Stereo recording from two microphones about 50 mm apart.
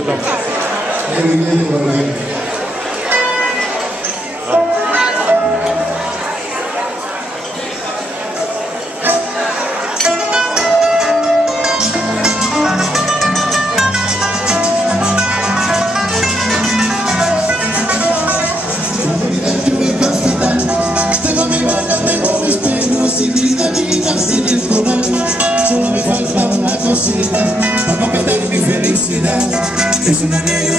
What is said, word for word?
Solo me falta una cosita para completar mi felicidad. Es una negra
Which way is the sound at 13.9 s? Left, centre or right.
Centre.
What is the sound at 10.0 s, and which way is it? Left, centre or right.
Music, centre.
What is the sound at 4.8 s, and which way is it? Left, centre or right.
Music, right.